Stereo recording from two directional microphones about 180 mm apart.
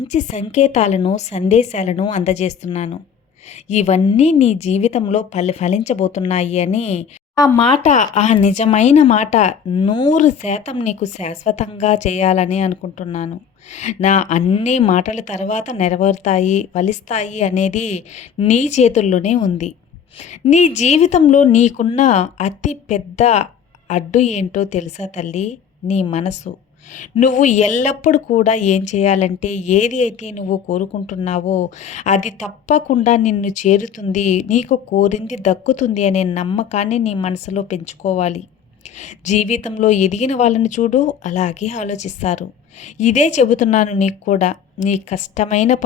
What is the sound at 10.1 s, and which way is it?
A woman's voice, 40° left (ahead or behind).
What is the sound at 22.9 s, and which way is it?
A woman's voice, 40° left (ahead or behind).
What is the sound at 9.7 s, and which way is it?
Speech, 25° left (ahead or behind).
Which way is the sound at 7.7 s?
35° left (ahead or behind).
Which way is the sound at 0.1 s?
40° left (ahead or behind).